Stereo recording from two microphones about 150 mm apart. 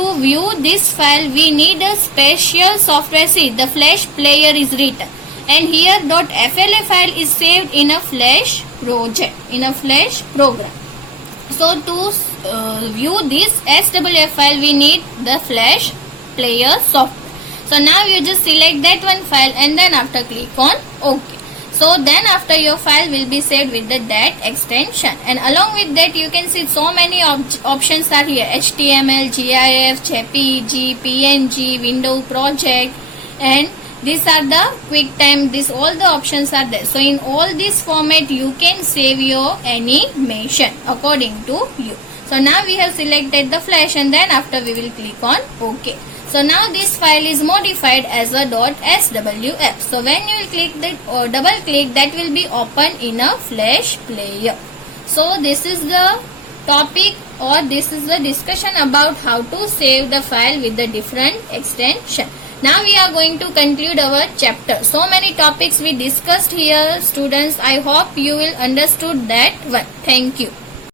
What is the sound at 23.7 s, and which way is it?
A woman's voice, 60° left (ahead or behind).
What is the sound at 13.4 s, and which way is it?
A woman's voice, 50° left (ahead or behind).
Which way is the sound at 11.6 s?
55° left (ahead or behind).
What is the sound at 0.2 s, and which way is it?
A woman's voice, 50° left (ahead or behind).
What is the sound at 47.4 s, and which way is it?
A woman's voice, 65° left (ahead or behind).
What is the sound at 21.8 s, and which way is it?
A woman's voice, 55° left (ahead or behind).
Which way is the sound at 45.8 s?
70° left (ahead or behind).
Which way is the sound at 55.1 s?
65° left (ahead or behind).